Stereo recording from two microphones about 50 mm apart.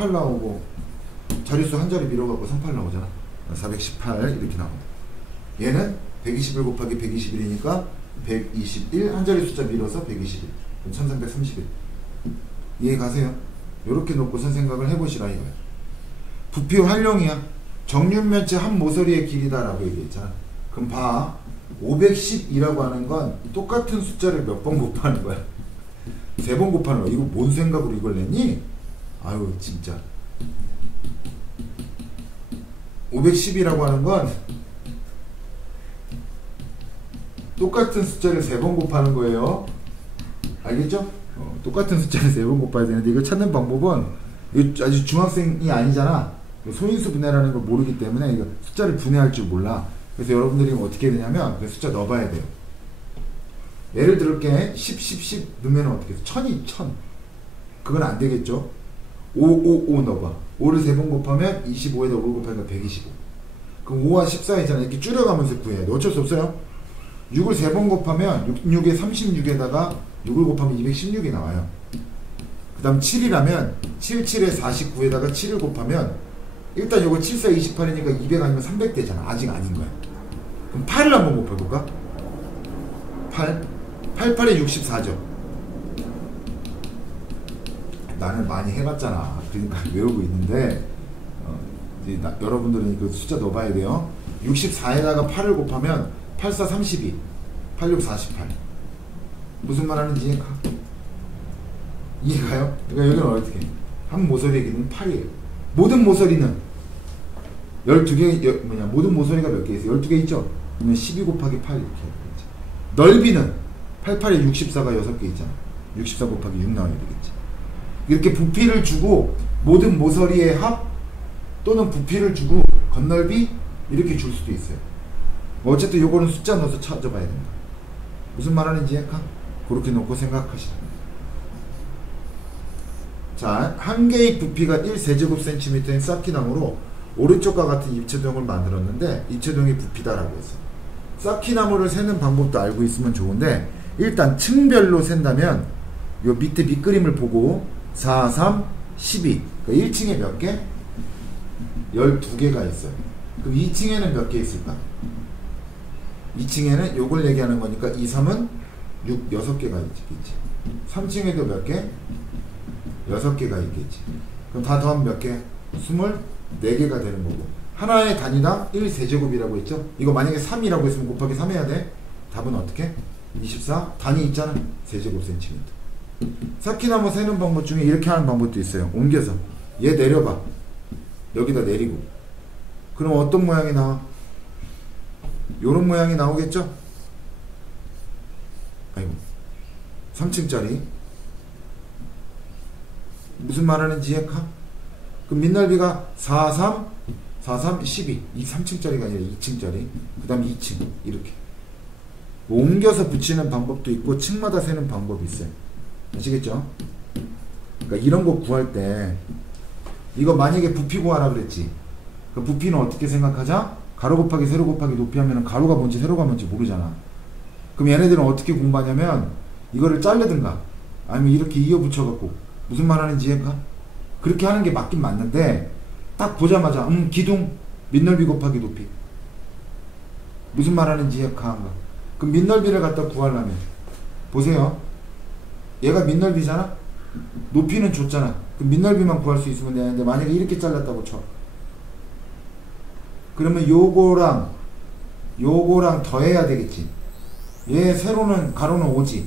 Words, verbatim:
팔 나오고 자릿수 한 자리 밀어갖고 삼십팔 나오잖아. 사백십팔 이렇게 나옵니다. 얘는 백이십일 곱하기 백이십일이니까 백이십일 한 자리 숫자 밀어서 백이십일 천삼백삼십일. 이해 가세요? 요렇게 놓고선 생각을 해보시라 이거야. 부피 활용이야. 정육면체 한 모서리의 길이다 라고 얘기했잖아. 그럼 봐, 오백십이라고 하는 건 똑같은 숫자를 몇 번 곱하는 거야? 세 번 곱하는 거야. 이거 뭔 생각으로 이걸 냈니? 아유 진짜. 오백십이라고 하는 건 똑같은 숫자를 세 번 곱하는 거예요. 알겠죠? 어, 똑같은 숫자를 세 번 곱해야 되는데 이거 찾는 방법은, 이거 아직 중학생이 아니잖아. 소인수 분해라는 걸 모르기 때문에 이거 숫자를 분해할 줄 몰라. 그래서 여러분들이 어떻게 해야 되냐면 그 숫자 넣어봐야 돼요. 예를 들을게. 십, 십, 십 넣으면 어떻게 돼? 천이 천. 그건 안 되겠죠? 오, 오, 오 넣어봐. 오를 세 번 곱하면 이십오에다 오를 곱하니까 백이십오. 그럼 오와 십사 있잖아. 이렇게 줄여가면서 구해야 돼. 어쩔 수 없어요. 육을 세 번 곱하면 육, 육에 삼십육에다가 육을 곱하면 이백십육이 나와요. 그 다음 칠이라면 칠, 칠에 사십구에다가 칠을 곱하면 일단 요거 칠, 사, 이십팔이니까 이백 아니면 삼백 되잖아. 아직 아닌 거야. 그럼 팔을 한번 곱해볼까? 팔. 팔, 팔에 육십사죠. 나는 많이 해봤잖아. 그러니까 외우고 있는데, 어, 이제 나, 여러분들은 그 숫자 넣어봐야 돼요. 육십사에다가 팔을 곱하면 팔, 사, 삼십이. 팔, 육, 사십팔. 무슨 말 하는지 이해가? 이해가요? 그러니까 여기는 어떻게 해? 한 모서리의 길이는 팔이에요. 모든 모서리는 열두 개, 뭐냐, 모든 모서리가 몇 개 있어요? 열두 개 있죠? 그러면 십이 곱하기 팔 이렇게 되겠지. 넓이는 팔, 팔에 육십사가 여섯 개 있잖아. 육십사 곱하기 육 나와야 되겠지. 이렇게 부피를 주고 모든 모서리의 합 또는 부피를 주고 건널비 이렇게 줄 수도 있어요. 어쨌든 요거는 숫자 넣어서 찾아봐야 된다. 무슨 말 하는지 약간 그렇게 놓고 생각하시라. 자, 한 개의 부피가 일 세제곱센티미터인 쌓기나무로 오른쪽과 같은 입체동을 만들었는데 입체동이 부피다라고 했어. 쌓기나무를 세는 방법도 알고 있으면 좋은데, 일단 층별로 센다면 요 밑에 밑그림을 보고 사, 삼, 십이. 그러니까 일 층에 몇 개? 열두 개가 있어요. 그럼 이 층에는 몇 개 있을까? 이 층에는 요걸 얘기하는 거니까 이, 삼은 육, 여섯 개가 있겠지. 삼 층에도 몇 개? 여섯 개가 있겠지. 그럼 다 더하면 몇 개? 스물네 개가 되는 거고. 하나의 단위당 일 세제곱이라고 했죠? 이거 만약에 삼이라고 했으면 곱하기 삼 해야 돼. 답은 어떻게? 이십사. 단위 있잖아. 세제곱 센티미터. 쌓기나무 세는 방법 중에 이렇게 하는 방법도 있어요. 옮겨서 얘 내려봐. 여기다 내리고. 그럼 어떤 모양이 나와? 요런 모양이 나오겠죠? 아이고, 삼 층짜리. 무슨 말 하는지 이해가? 그럼 밑넓이가 사, 삼, 사, 삼, 십이. 이 삼 층짜리가 아니라 이 층짜리. 그 다음 이 층. 이렇게. 옮겨서 붙이는 방법도 있고, 층마다 세는 방법이 있어요. 아시겠죠? 그러니까 이런 거 구할 때, 이거 만약에 부피 구하라 그랬지. 그 부피는 어떻게 생각하자? 가로 곱하기 세로 곱하기 높이 하면 가로가 뭔지 세로가 뭔지 모르잖아. 그럼 얘네들은 어떻게 공부하냐면, 이거를 자르든가, 아니면 이렇게 이어 붙여갖고, 무슨 말 하는지 이해가? 그렇게 하는 게 맞긴 맞는데, 딱 보자마자, 음, 기둥, 밑넓이 곱하기 높이. 무슨 말 하는지 이해가? 그럼 밑넓이를 갖다 구하려면, 보세요. 얘가 밑넓이잖아? 높이는 줬잖아. 그럼 밑넓이만 구할 수 있으면 되는데, 만약에 이렇게 잘랐다고 쳐. 그러면 요거랑, 요거랑 더해야 되겠지. 얘 세로는, 가로는 오지.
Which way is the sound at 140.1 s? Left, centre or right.
Right.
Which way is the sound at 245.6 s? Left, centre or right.
Right.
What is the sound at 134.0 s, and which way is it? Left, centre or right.
Speech, right.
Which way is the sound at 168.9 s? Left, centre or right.
Centre.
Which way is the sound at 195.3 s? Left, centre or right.
Right.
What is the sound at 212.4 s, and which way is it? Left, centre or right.
A man's voice, right.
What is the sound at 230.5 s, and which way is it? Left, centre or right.
A man's voice, right.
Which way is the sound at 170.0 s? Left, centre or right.
Right.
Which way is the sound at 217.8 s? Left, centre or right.
Right.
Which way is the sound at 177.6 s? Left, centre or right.
Right.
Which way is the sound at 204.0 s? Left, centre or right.
Right.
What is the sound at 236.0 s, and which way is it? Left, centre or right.
Speech, right.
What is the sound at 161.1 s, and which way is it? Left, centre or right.
Speech, centre.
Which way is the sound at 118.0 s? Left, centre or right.
Right.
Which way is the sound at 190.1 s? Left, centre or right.
Right.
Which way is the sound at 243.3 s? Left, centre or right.
Right.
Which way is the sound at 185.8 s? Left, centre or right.
Right.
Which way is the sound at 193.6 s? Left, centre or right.
Right.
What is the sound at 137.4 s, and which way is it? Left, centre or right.
A man's voice, right.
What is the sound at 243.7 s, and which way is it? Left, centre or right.
A man's voice, right.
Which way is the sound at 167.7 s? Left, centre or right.
Right.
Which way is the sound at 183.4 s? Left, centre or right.
Right.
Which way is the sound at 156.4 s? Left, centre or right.
Right.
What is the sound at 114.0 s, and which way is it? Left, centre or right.
Speech, right.